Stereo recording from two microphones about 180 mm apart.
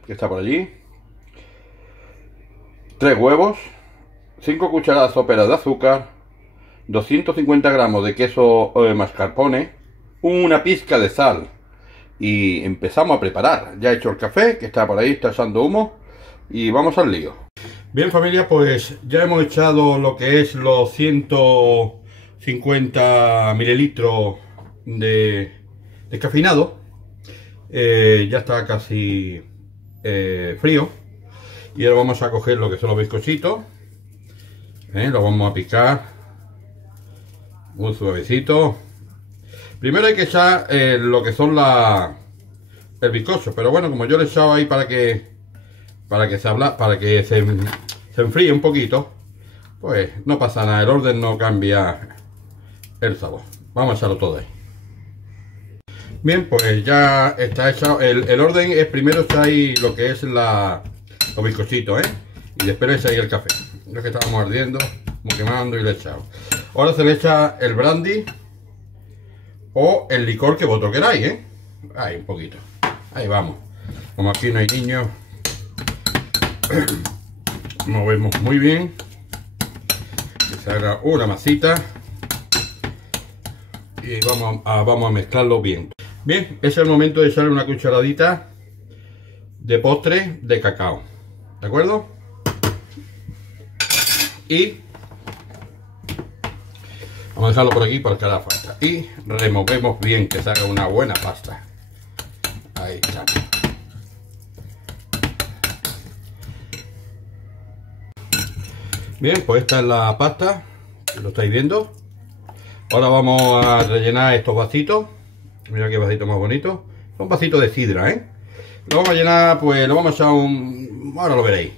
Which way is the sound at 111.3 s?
25° right (ahead or behind).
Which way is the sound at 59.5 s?
15° right (ahead or behind).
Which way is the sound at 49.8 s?
20° right (ahead or behind).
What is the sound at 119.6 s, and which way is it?
Speech, 25° right (ahead or behind).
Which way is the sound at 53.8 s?
25° right (ahead or behind).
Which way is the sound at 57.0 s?
15° right (ahead or behind).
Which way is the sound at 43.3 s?
20° right (ahead or behind).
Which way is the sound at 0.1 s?
Centre (ahead or behind).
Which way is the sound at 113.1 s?
25° right (ahead or behind).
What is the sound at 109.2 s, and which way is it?
Speech, 25° right (ahead or behind).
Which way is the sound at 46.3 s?
25° right (ahead or behind).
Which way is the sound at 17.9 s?
25° right (ahead or behind).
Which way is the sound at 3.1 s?
10° right (ahead or behind).